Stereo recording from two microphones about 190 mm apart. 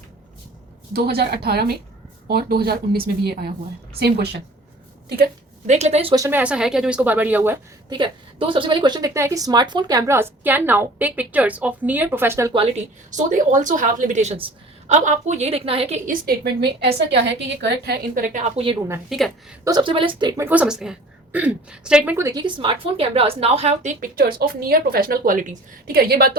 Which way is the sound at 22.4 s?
25° right (ahead or behind).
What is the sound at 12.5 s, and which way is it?
A woman's voice, 35° right (ahead or behind).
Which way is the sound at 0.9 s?
60° right (ahead or behind).